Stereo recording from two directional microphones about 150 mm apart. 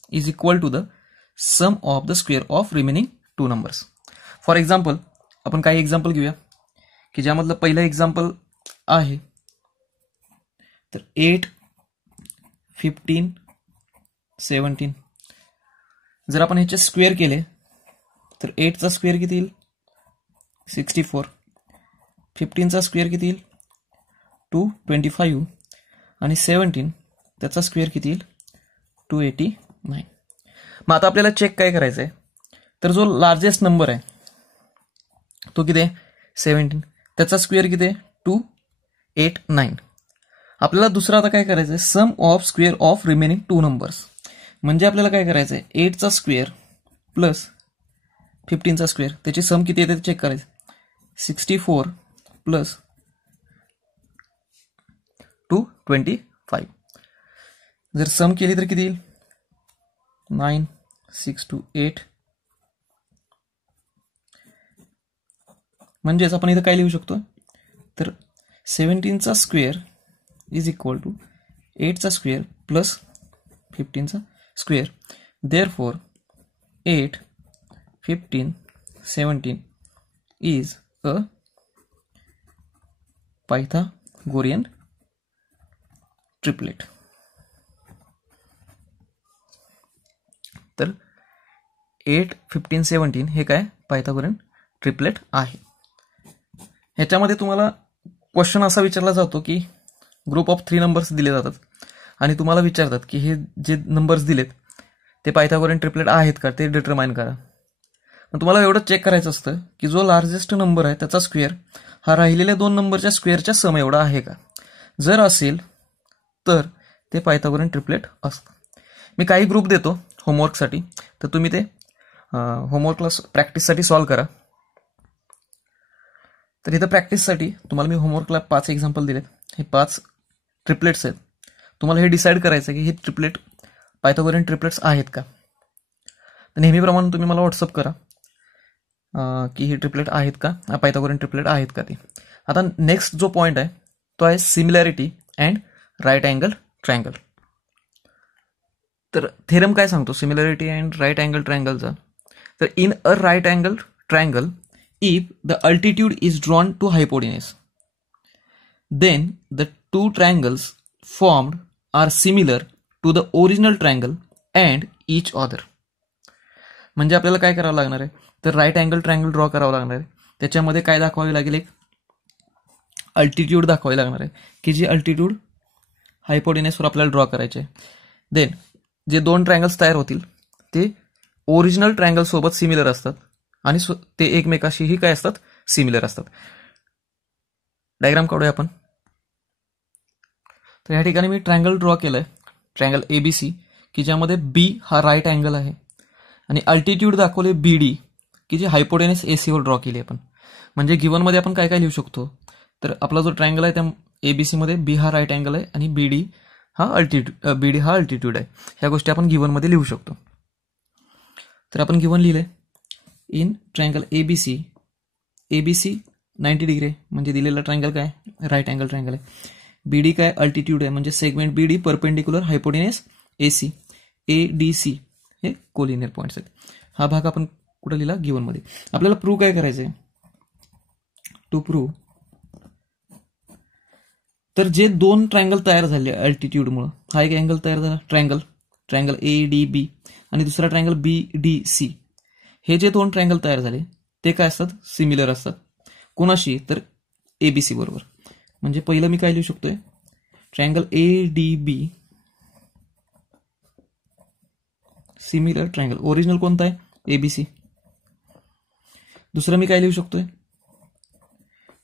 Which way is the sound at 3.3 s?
25° right (ahead or behind).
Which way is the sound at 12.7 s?
55° right (ahead or behind).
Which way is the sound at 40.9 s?
35° right (ahead or behind).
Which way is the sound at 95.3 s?
25° right (ahead or behind).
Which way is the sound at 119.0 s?
25° right (ahead or behind).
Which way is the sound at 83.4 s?
35° right (ahead or behind).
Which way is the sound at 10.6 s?
50° right (ahead or behind).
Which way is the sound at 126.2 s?
20° right (ahead or behind).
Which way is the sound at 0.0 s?
35° right (ahead or behind).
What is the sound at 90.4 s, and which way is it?
Clicking, 20° right (ahead or behind).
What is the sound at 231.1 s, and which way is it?
Clicking, 50° right (ahead or behind).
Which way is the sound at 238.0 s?
45° right (ahead or behind).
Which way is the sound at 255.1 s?
50° right (ahead or behind).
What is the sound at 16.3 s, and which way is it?
Speech, 25° right (ahead or behind).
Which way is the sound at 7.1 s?
Centre (ahead or behind).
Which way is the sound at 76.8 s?
35° right (ahead or behind).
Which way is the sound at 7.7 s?
20° right (ahead or behind).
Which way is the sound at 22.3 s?
45° right (ahead or behind).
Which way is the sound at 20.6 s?
50° right (ahead or behind).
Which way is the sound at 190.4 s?
25° right (ahead or behind).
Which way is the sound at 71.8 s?
45° right (ahead or behind).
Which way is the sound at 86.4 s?
35° right (ahead or behind).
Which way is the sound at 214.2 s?
45° right (ahead or behind).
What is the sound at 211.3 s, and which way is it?
Clicking, 35° right (ahead or behind).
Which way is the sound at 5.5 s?
25° right (ahead or behind).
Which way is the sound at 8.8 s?
35° right (ahead or behind).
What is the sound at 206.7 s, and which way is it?
Speech, 20° right (ahead or behind).